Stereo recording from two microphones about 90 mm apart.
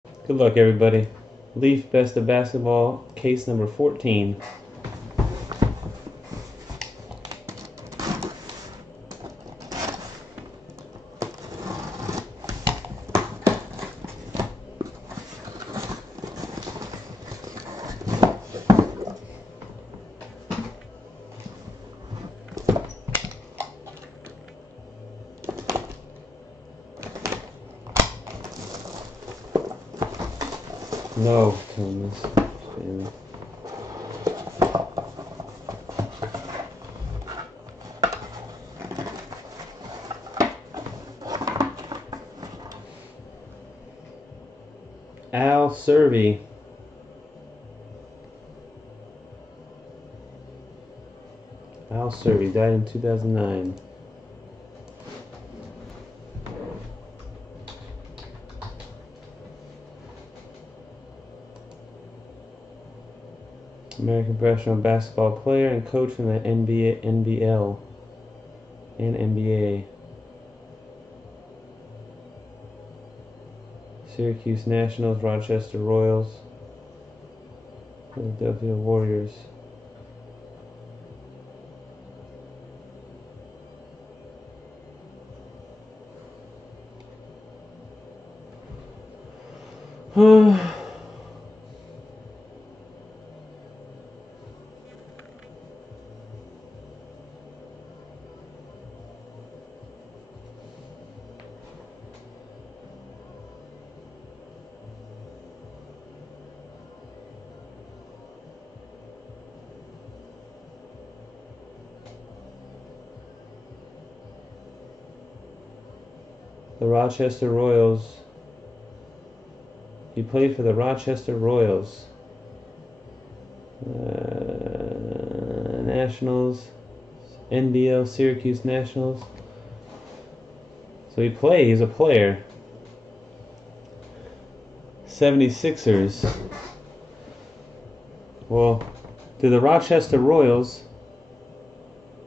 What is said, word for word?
Good luck, everybody. Leaf Best of Basketball, case number fourteen. No, Thomas. Yeah. Al Servy. Al Servy died in two thousand nine. American professional basketball player and coach from the N B A, N B L and N B A. Syracuse Nationals, Rochester Royals, Philadelphia Warriors. The Rochester Royals. He played for the Rochester Royals. Uh, Nationals. N B L, Syracuse Nationals. So he played, he's a player. seventy-sixers. Well, to the Rochester Royals.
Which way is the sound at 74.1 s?
10° right (ahead or behind).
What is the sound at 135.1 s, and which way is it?
Speech, centre (ahead or behind).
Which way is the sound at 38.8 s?
35° right (ahead or behind).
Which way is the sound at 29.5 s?
40° right (ahead or behind).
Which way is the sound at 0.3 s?
10° right (ahead or behind).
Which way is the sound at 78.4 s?
10° right (ahead or behind).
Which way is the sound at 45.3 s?
20° right (ahead or behind).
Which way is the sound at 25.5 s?
20° right (ahead or behind).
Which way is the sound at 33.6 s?
40° right (ahead or behind).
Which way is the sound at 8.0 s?
40° right (ahead or behind).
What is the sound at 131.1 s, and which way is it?
Speech, 10° right (ahead or behind).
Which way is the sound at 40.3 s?
45° right (ahead or behind).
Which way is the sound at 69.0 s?
15° right (ahead or behind).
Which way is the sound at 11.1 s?
35° right (ahead or behind).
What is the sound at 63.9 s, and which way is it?
Speech, 10° right (ahead or behind).